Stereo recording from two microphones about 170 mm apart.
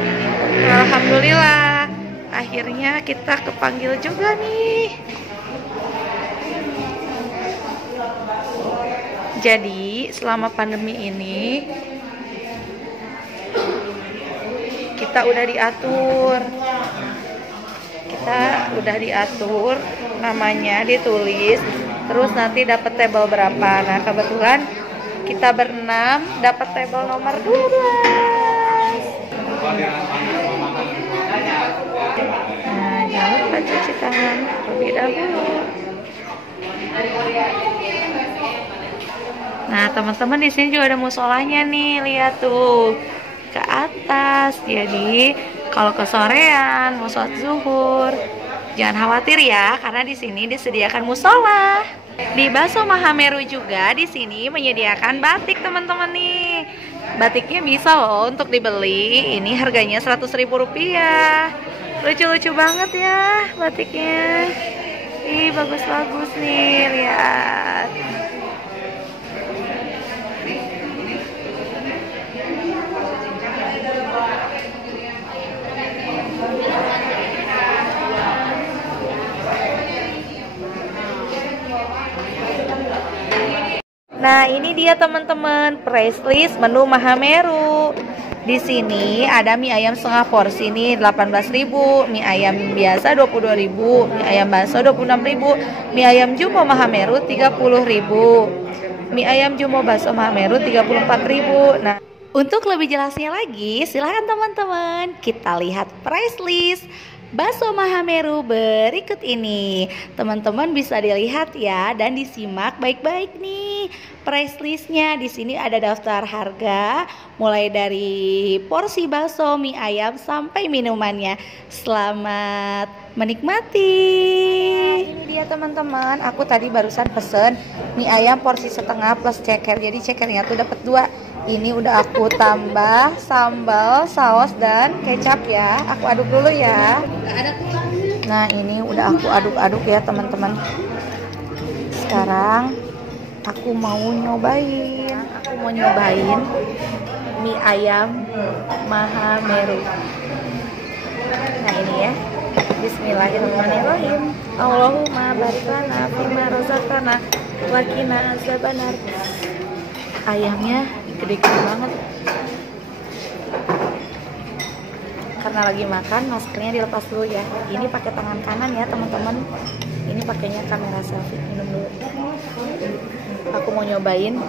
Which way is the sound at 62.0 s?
10° left (ahead or behind).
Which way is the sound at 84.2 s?
10° right (ahead or behind).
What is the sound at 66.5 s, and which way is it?
Speech, 10° left (ahead or behind).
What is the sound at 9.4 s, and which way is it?
A woman's voice, 5° left (ahead or behind).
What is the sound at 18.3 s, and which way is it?
A woman's voice, centre (ahead or behind).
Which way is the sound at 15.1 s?
5° left (ahead or behind).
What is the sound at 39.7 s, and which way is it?
Speech, 5° left (ahead or behind).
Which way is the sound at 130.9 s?
20° right (ahead or behind).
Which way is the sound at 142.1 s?
15° right (ahead or behind).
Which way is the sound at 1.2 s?
Centre (ahead or behind).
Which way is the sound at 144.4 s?
20° right (ahead or behind).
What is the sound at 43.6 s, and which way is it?
A woman's voice, centre (ahead or behind).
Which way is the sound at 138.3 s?
20° right (ahead or behind).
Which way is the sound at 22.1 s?
5° right (ahead or behind).